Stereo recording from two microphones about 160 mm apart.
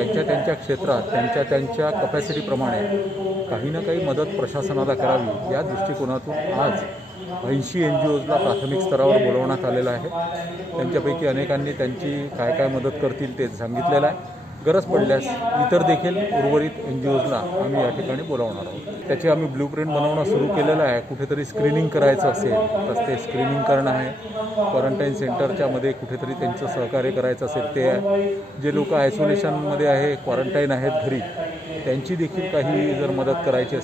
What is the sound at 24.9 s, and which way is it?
A man's voice, 10° right (ahead or behind).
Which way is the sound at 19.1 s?
15° right (ahead or behind).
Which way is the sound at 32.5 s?
5° right (ahead or behind).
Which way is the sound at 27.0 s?
15° right (ahead or behind).